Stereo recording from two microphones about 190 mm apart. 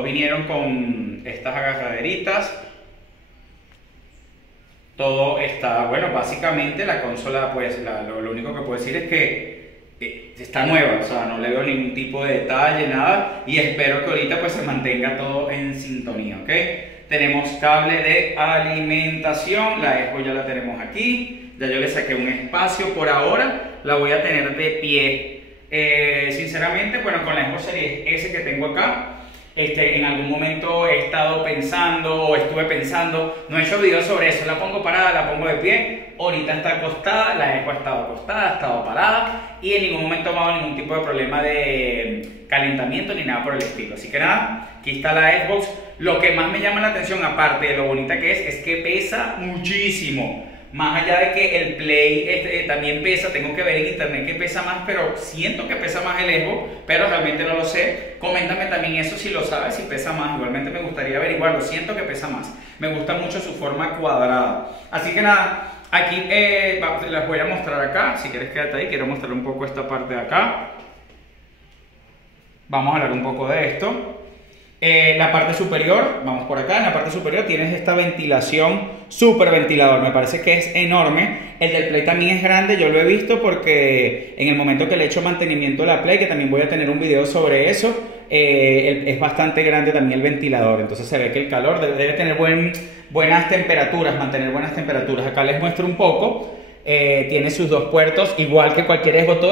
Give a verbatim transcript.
Vinieron con estas agarraderitas. Todo está, bueno, básicamente la consola, pues la, lo, lo único que puedo decir es que eh, está nueva, o sea, no le veo ningún tipo de detalle, nada, y espero que ahorita pues se mantenga todo en sintonía, ¿ok? Tenemos cable de alimentación, la Xbox ya la tenemos aquí, ya yo le saqué un espacio, por ahora la voy a tener de pie. Eh, sinceramente, bueno, con la Xbox Series S que tengo acá, Este, en algún momento he estado pensando o estuve pensando, no he hecho videos sobre eso, la pongo parada, la pongo de pie, ahorita está acostada, la Xbox ha estado acostada, ha estado parada y en ningún momento me ha dado ningún tipo de problema de calentamiento ni nada por el estilo. Así que nada, aquí está la Xbox. Lo que más me llama la atención, aparte de lo bonita que es, es que pesa muchísimo. Más allá de que el Play este, también pesa, tengo que ver en internet que pesa más, pero siento que pesa más el Xbox, pero realmente no lo sé. Coméntame también eso si lo sabes, si pesa más. Igualmente me gustaría averiguarlo, siento que pesa más. Me gusta mucho su forma cuadrada. Así que nada, aquí eh, les voy a mostrar acá. Si quieres quédate ahí, quiero mostrar un poco esta parte de acá. Vamos a hablar un poco de esto. Eh, la parte superior, vamos por acá, en la parte superior tienes esta ventilación, súper ventilador, me parece que es enorme. El del Play también es grande, yo lo he visto porque en el momento que le he hecho mantenimiento a la Play, que también voy a tener un video sobre eso, eh, el, es bastante grande también el ventilador, entonces se ve que el calor debe, debe tener buen, buenas temperaturas, mantener buenas temperaturas. Acá les muestro un poco, eh, tiene sus dos puertos, igual que cualquier Xbox.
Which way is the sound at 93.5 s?
20° right (ahead or behind).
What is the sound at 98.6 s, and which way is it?
A man's voice, 20° right (ahead or behind).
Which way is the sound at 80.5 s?
45° right (ahead or behind).